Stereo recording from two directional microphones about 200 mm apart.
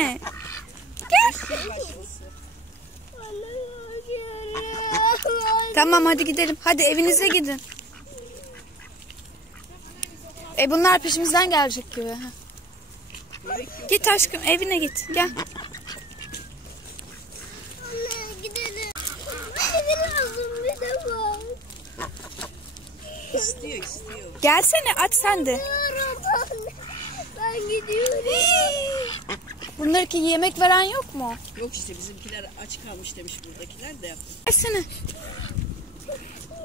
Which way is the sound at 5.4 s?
20° left (ahead or behind).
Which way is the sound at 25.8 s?
40° left (ahead or behind).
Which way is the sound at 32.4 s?
55° left (ahead or behind).